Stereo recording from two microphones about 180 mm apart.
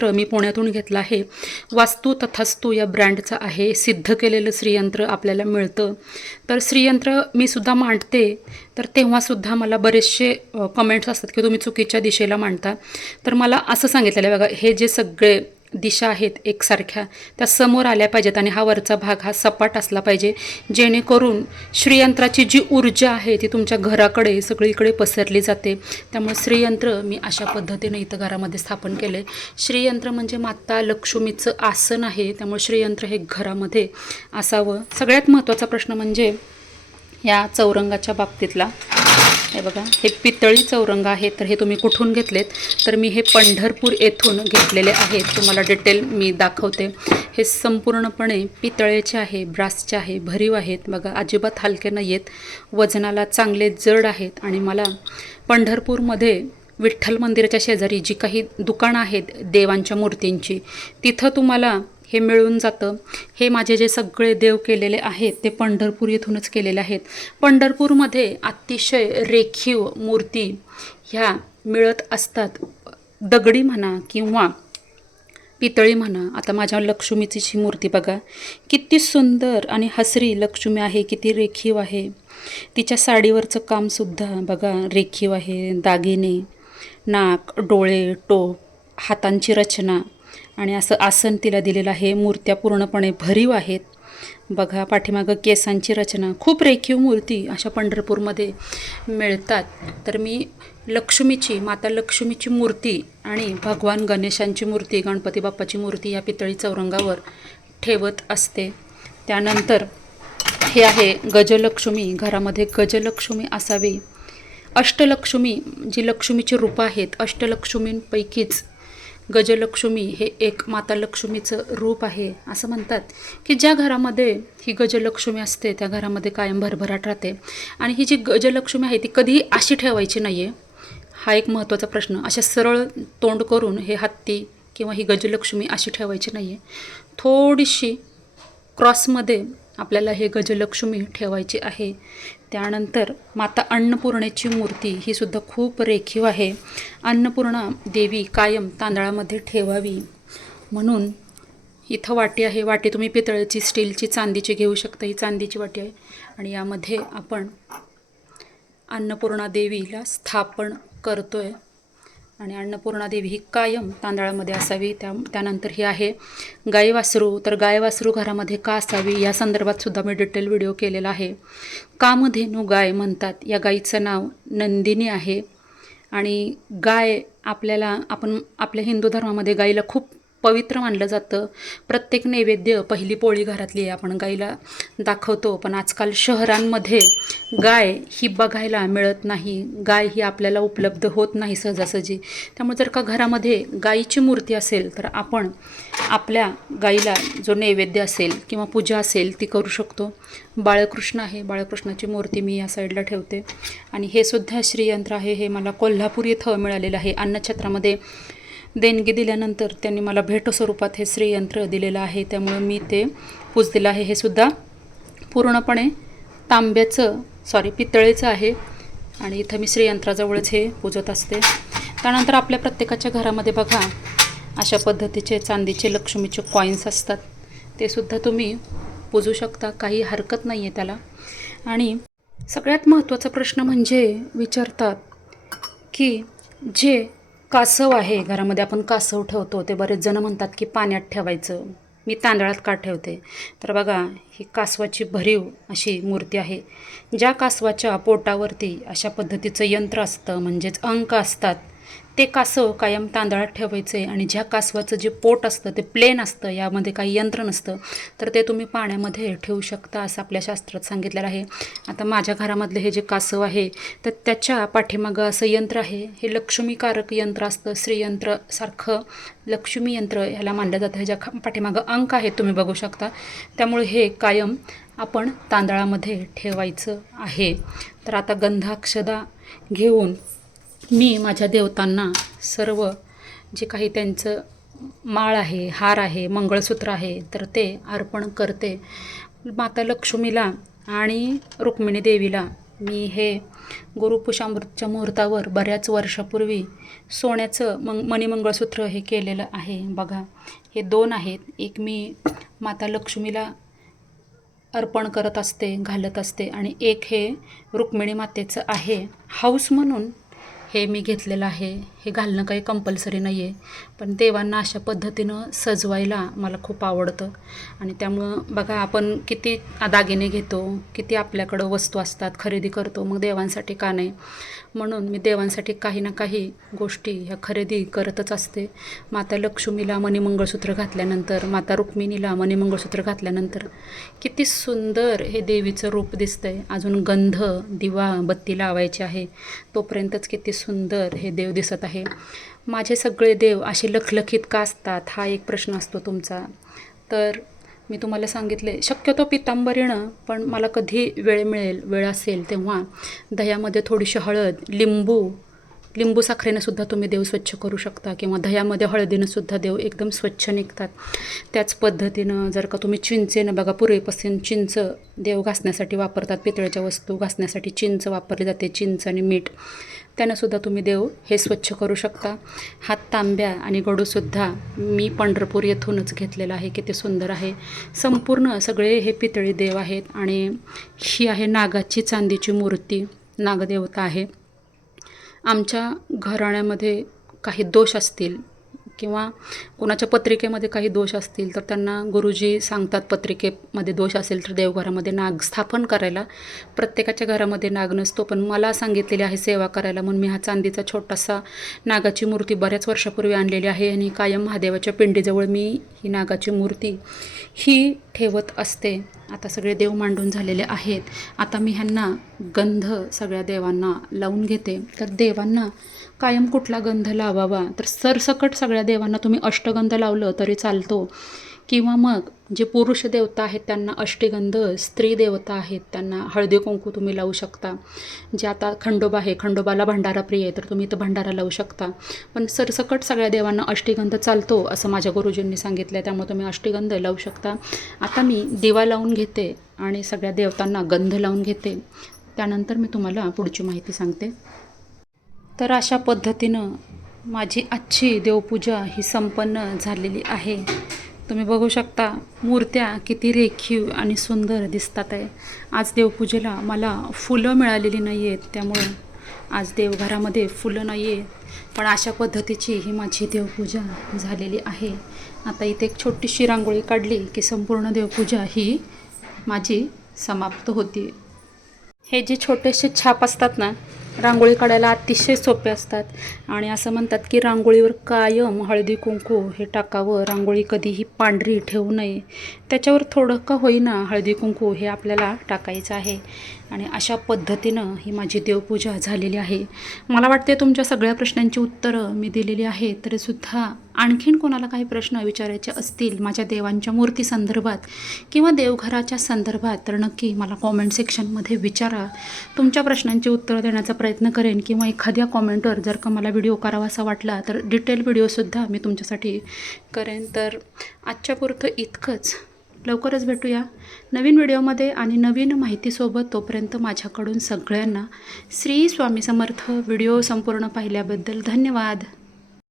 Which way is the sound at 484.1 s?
Centre (ahead or behind).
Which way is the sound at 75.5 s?
Centre (ahead or behind).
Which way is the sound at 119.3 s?
Centre (ahead or behind).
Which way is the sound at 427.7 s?
5° right (ahead or behind).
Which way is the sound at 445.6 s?
Centre (ahead or behind).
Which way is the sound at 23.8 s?
Centre (ahead or behind).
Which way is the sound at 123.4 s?
Centre (ahead or behind).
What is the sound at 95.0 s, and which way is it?
Speech, centre (ahead or behind).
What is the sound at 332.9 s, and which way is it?
A woman's voice, 5° right (ahead or behind).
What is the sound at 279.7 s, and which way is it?
A woman's voice, 15° right (ahead or behind).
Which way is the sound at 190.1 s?
5° left (ahead or behind).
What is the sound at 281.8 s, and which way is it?
Speech, centre (ahead or behind).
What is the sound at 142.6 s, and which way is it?
Speech, 10° left (ahead or behind).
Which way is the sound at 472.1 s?
Centre (ahead or behind).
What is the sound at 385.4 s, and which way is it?
Speech, centre (ahead or behind).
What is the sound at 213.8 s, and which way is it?
A woman's voice, centre (ahead or behind).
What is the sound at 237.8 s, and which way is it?
A woman's voice, centre (ahead or behind).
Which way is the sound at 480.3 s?
Centre (ahead or behind).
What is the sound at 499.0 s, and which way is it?
A woman's voice, centre (ahead or behind).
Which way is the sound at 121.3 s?
15° left (ahead or behind).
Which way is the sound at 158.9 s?
Centre (ahead or behind).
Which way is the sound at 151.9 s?
Centre (ahead or behind).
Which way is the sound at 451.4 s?
Centre (ahead or behind).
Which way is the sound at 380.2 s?
5° left (ahead or behind).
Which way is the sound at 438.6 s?
Centre (ahead or behind).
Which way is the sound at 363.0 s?
5° right (ahead or behind).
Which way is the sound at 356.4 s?
Centre (ahead or behind).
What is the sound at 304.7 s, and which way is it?
Speech, centre (ahead or behind).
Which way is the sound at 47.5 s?
Centre (ahead or behind).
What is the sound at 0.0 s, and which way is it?
Speech, 5° left (ahead or behind).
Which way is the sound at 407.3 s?
65° right (ahead or behind).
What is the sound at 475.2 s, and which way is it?
A woman's voice, centre (ahead or behind).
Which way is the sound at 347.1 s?
Centre (ahead or behind).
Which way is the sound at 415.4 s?
20° right (ahead or behind).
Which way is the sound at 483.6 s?
15° left (ahead or behind).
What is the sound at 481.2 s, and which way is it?
A woman's voice, 10° left (ahead or behind).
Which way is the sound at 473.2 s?
Centre (ahead or behind).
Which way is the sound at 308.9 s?
5° left (ahead or behind).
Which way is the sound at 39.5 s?
Centre (ahead or behind).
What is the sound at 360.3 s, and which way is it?
Speech, 15° left (ahead or behind).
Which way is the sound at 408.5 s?
5° right (ahead or behind).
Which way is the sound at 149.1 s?
15° right (ahead or behind).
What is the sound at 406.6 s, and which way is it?
Speech, 25° right (ahead or behind).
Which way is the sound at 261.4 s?
Centre (ahead or behind).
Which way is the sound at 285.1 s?
Centre (ahead or behind).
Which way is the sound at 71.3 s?
5° left (ahead or behind).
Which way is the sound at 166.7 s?
Centre (ahead or behind).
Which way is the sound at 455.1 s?
15° left (ahead or behind).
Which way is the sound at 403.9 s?
Centre (ahead or behind).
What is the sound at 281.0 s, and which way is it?
A woman's voice, 40° right (ahead or behind).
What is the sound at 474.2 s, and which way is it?
Speech, 15° left (ahead or behind).